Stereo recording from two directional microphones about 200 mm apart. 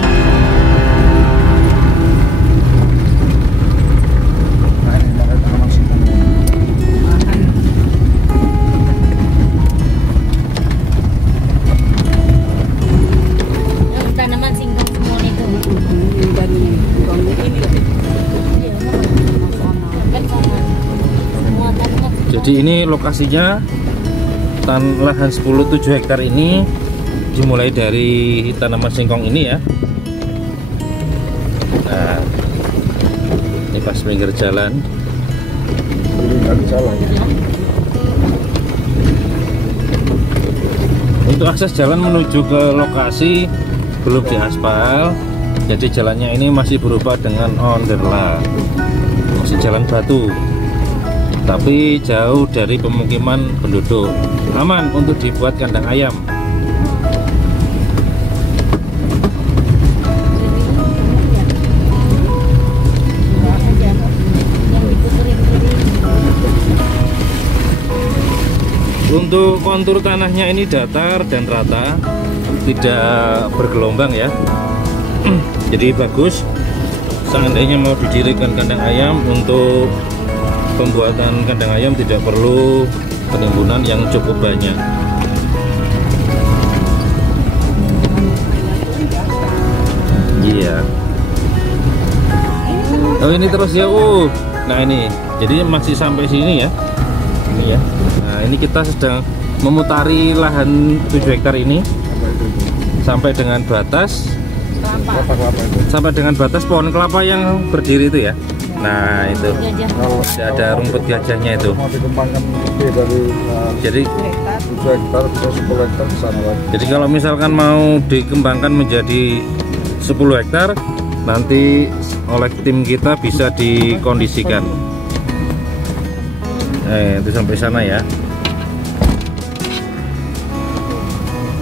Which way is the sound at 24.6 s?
15° right (ahead or behind).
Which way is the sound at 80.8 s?
45° right (ahead or behind).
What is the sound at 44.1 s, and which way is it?
Speech, 25° right (ahead or behind).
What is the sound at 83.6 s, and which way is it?
Speech, 30° right (ahead or behind).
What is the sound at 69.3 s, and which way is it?
Speech, 40° right (ahead or behind).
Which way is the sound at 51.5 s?
25° right (ahead or behind).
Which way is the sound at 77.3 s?
30° right (ahead or behind).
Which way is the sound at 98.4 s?
15° right (ahead or behind).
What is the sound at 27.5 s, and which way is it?
Speech, 30° right (ahead or behind).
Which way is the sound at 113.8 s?
10° right (ahead or behind).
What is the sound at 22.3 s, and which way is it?
Speech, 20° right (ahead or behind).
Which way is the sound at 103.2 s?
20° right (ahead or behind).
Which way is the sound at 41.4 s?
25° right (ahead or behind).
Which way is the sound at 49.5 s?
25° right (ahead or behind).